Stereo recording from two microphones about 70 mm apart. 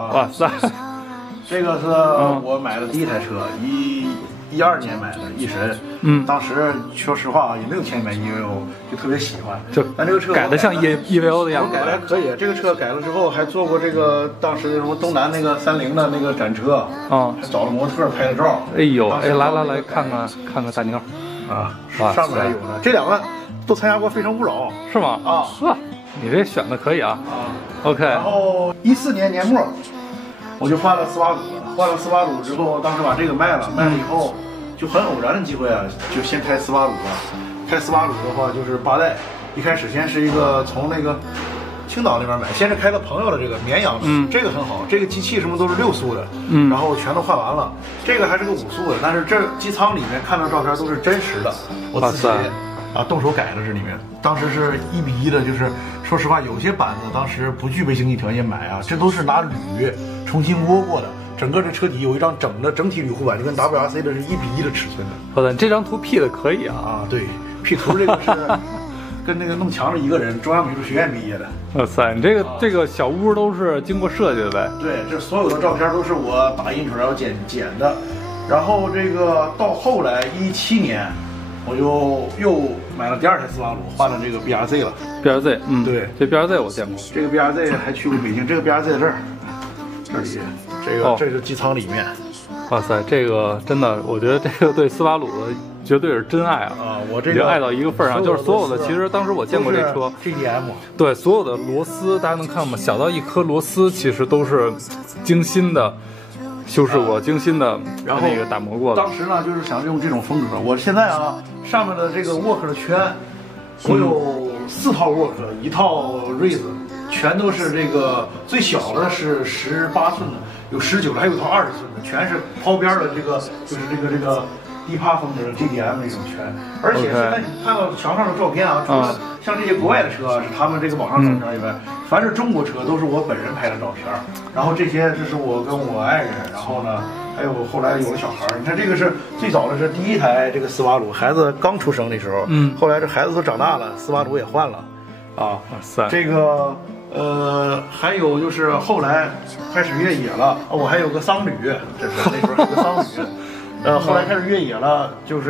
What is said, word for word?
哇塞！这个是我买的第一台车，一一二年买的翼神。嗯，当时说实话啊，也没有钱买 E V O， 就特别喜欢。就但这个车改的像 E E V O 的样子。改的可以，这个车改了之后还做过这个当时什么东南那个三菱的那个展车啊，还找了模特拍的照。哎呦，哎，来来来看看看看大妞啊，上面还有呢。这两个都参加过《非诚勿扰》，是吗？啊，呵，你这选的可以啊。啊 ，OK。然后一四年年末，我就换了斯巴鲁了。换了斯巴鲁之后，当时把这个卖了，卖了以后。 就很偶然的机会啊，就先开斯巴鲁了。开斯巴鲁的话就是八代，一开始先是一个从那个青岛那边买，先是开了朋友的这个绵阳的，嗯，这个很好，这个机器什么都是六速的，嗯，然后全都换完了。这个还是个五速的，但是这机舱里面看到照片都是真实的，我自己啊动手改的这里面。当时是一比一的，就是说实话，有些板子当时不具备经济条件买啊，这都是拿铝重新窝过的。 整个这车底有一张整的整体铝护板，就跟 W R C 的是一比一的尺寸的。好的，这张图 P 的可以啊。啊，对 ，P 图这个是跟那个弄墙的一个人，中央美术学院毕业的。哇塞，你这个、啊、这个小屋都是经过设计的呗？对，这所有的照片都是我打印出来要剪剪的。然后这个到后来一七年，我就又买了第二台斯巴鲁，换了这个 B R Z 了。B R Z， 嗯，对，这 B R Z 我见过。这个 B R Z 还去过北京，这个 B R Z 在这儿，这里。 这个、哦、这是机舱里面，哇塞，这个真的，我觉得这个对斯巴鲁的绝对是真爱啊！啊，我这个爱到一个份上，就是所有的，其实当时我见过这车 G D M， 对，所有的螺丝大家能看吗？小到一颗螺丝，其实都是精心的修饰过、啊、精心的然后那个打磨过的。当时呢，就是想用这种风格。我现在啊，上面的这个 work 的圈，我有四套 work，、嗯、一套 raise， 全都是这个最小的是十八寸的。 有十九的，还有一套二十寸的，全是抛边的，这个就是这个这个低趴风格的 G D M 那种全，而且现在你看到墙上的照片啊，除了像这些国外的车啊是他们这个网上照片以外，凡是中国车都是我本人拍的照片。然后这些这是我跟我爱人，然后呢还有后来有了小孩。你看这个是最早的是第一台这个斯巴鲁，孩子刚出生那时候，嗯，后来这孩子都长大了，斯巴鲁也换了，啊，这个。 呃，还有就是后来开始越野了，我还有个桑旅，这是那时候有个桑旅，呃，后来开始越野了，就是。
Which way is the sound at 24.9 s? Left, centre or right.
Centre.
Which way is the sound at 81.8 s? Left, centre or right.
Centre.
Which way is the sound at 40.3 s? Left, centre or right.
Right.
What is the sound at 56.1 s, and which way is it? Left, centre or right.
A man's voice, right.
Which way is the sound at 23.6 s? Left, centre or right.
Right.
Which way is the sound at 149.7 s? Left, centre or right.
Centre.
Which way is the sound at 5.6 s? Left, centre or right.
Centre.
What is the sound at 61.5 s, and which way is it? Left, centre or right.
A man's voice, right.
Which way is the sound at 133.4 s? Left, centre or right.
Centre.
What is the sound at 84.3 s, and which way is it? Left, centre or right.
A man's voice, right.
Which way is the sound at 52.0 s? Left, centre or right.
Centre.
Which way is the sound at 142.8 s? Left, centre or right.
Right.